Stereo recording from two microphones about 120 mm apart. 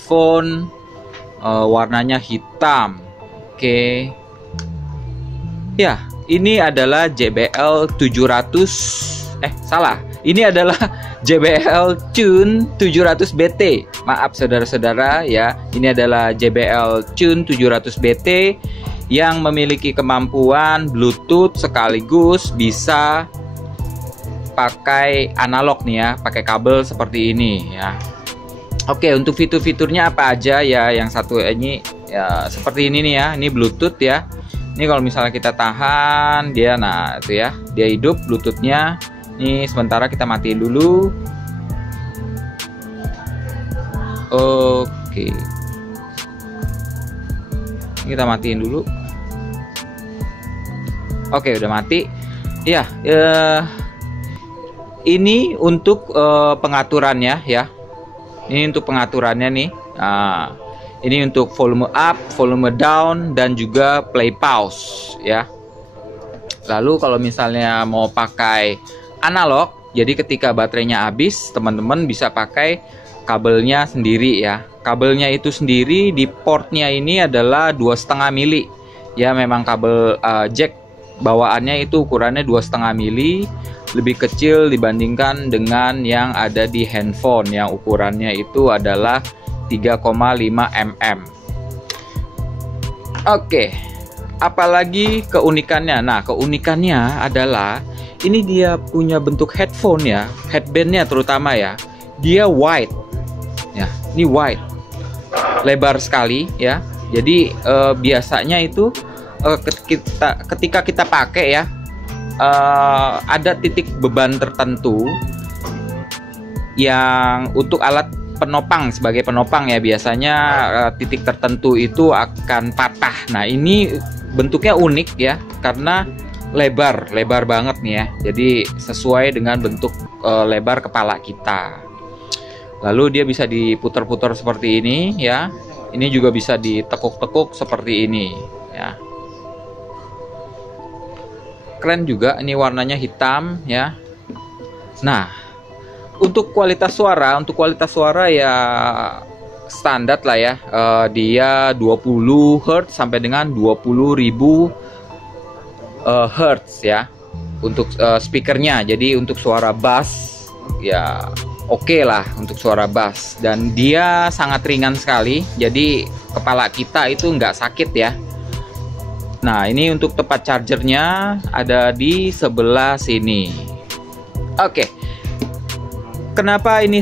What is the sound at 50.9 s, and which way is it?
Music, centre (ahead or behind).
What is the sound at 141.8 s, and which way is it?
Speech, centre (ahead or behind).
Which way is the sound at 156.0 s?
15° left (ahead or behind).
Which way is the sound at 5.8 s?
Centre (ahead or behind).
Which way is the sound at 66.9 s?
20° right (ahead or behind).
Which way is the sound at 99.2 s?
5° right (ahead or behind).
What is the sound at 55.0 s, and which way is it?
Speech, 5° left (ahead or behind).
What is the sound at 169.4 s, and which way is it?
Speech, 5° left (ahead or behind).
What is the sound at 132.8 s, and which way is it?
Speech, 10° left (ahead or behind).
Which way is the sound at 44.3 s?
5° left (ahead or behind).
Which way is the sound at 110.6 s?
5° left (ahead or behind).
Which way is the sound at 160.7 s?
Centre (ahead or behind).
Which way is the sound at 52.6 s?
10° left (ahead or behind).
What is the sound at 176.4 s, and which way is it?
Speech, 5° left (ahead or behind).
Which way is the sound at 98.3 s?
20° right (ahead or behind).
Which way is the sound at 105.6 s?
5° left (ahead or behind).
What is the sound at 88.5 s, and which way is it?
Speech, 5° left (ahead or behind).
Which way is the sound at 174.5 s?
Centre (ahead or behind).